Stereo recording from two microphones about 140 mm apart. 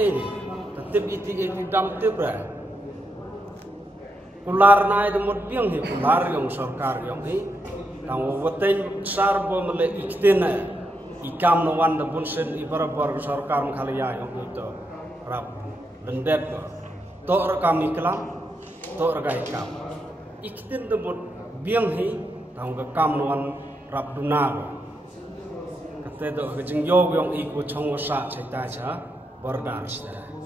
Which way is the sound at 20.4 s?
10° right (ahead or behind).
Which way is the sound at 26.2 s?
15° right (ahead or behind).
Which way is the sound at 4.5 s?
15° right (ahead or behind).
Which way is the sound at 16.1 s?
15° right (ahead or behind).